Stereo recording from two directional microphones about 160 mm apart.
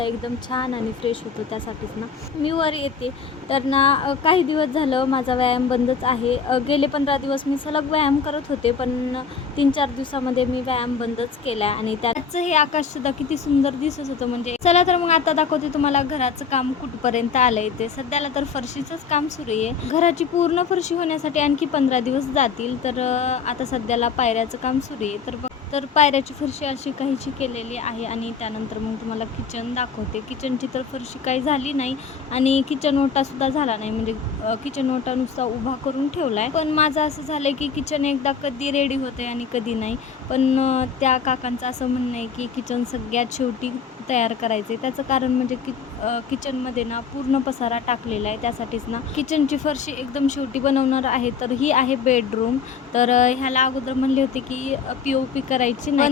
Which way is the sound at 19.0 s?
45° left (ahead or behind).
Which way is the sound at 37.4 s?
45° left (ahead or behind).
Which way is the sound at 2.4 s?
35° left (ahead or behind).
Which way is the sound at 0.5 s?
30° left (ahead or behind).